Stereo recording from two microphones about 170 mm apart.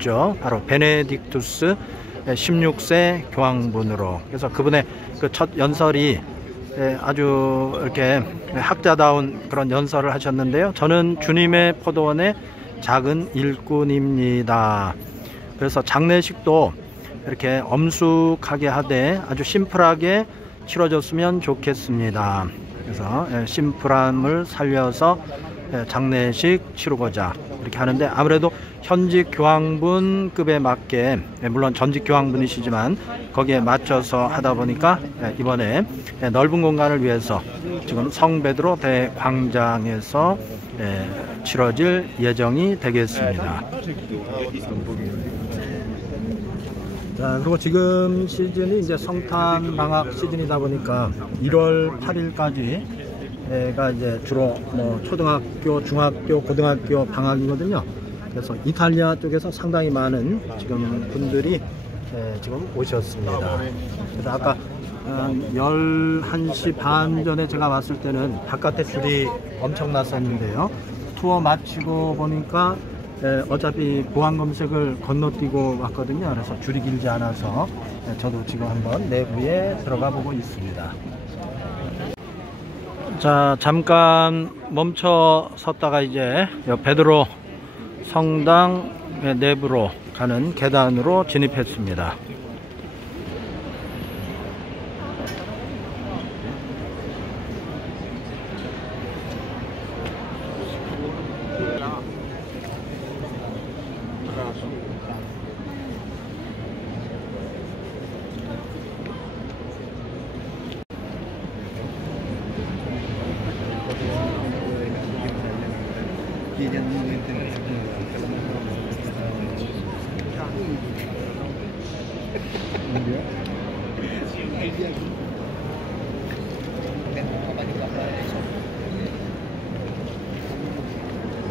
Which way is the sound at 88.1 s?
10° right (ahead or behind).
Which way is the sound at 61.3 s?
20° left (ahead or behind).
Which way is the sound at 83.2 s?
10° right (ahead or behind).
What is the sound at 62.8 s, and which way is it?
Speech, 20° left (ahead or behind).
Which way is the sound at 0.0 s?
5° right (ahead or behind).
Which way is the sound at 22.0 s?
5° right (ahead or behind).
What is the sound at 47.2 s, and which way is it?
Speech, 15° left (ahead or behind).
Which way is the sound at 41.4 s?
5° right (ahead or behind).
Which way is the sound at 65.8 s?
15° left (ahead or behind).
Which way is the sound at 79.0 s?
20° left (ahead or behind).